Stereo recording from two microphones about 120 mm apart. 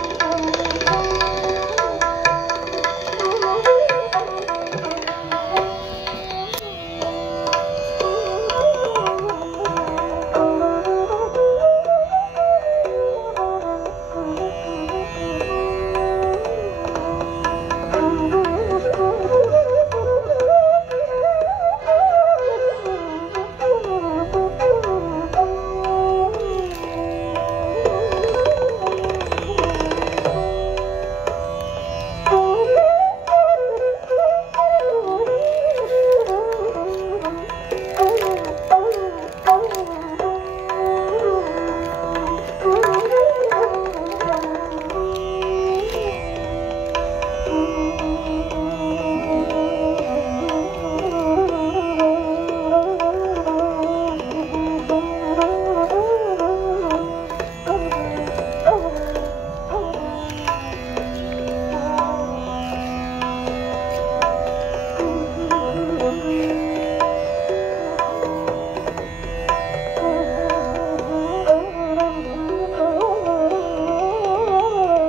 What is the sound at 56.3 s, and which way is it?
Music, 5° left (ahead or behind).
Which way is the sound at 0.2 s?
30° left (ahead or behind).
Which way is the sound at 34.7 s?
5° left (ahead or behind).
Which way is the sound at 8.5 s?
10° right (ahead or behind).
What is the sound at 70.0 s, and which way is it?
Music, 10° left (ahead or behind).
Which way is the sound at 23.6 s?
Centre (ahead or behind).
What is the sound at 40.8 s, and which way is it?
Music, 5° left (ahead or behind).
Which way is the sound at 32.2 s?
Centre (ahead or behind).